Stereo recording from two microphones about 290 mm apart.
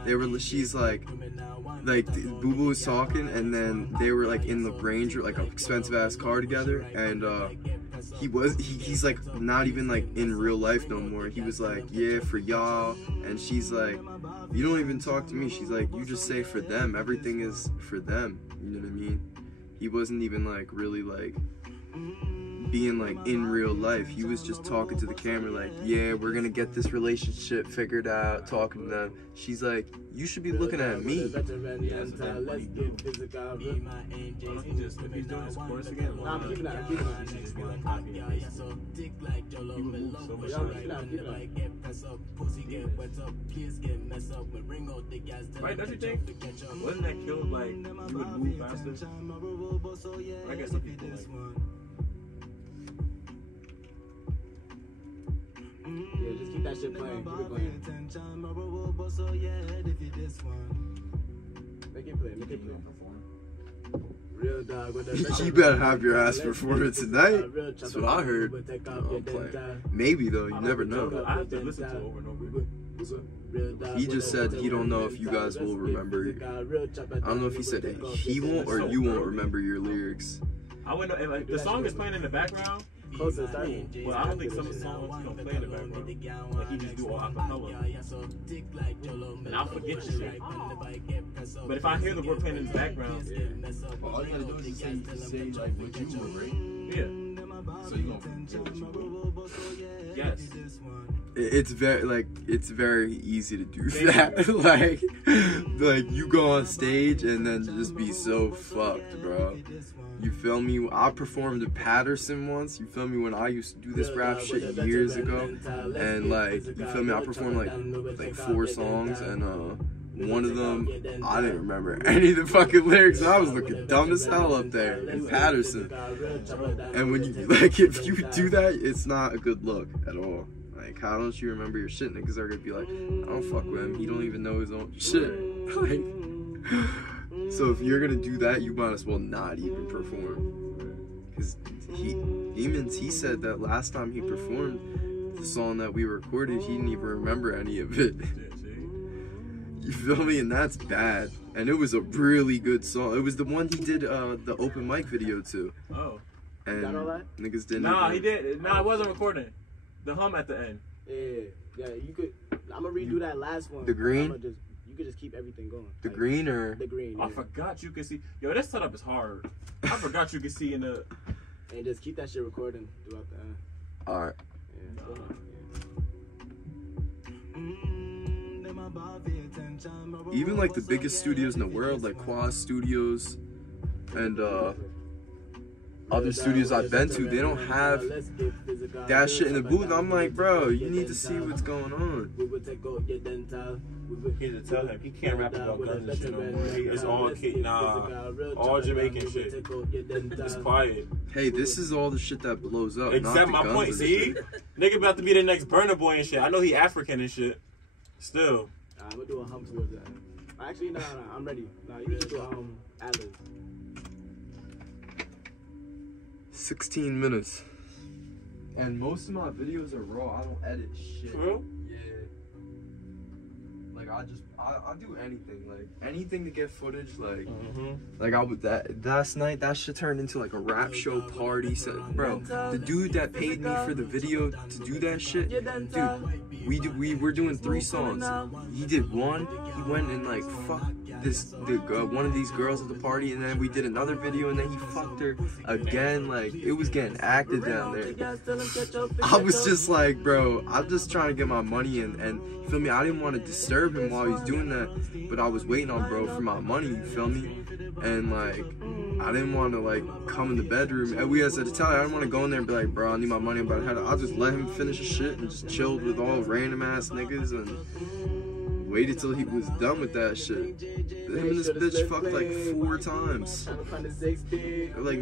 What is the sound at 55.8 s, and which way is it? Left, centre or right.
Speech, centre.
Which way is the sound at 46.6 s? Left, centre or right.
Centre.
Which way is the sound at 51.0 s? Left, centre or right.
Centre.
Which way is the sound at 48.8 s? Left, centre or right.
Centre.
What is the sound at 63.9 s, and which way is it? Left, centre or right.
Vehicle, right.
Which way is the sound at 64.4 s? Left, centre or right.
Centre.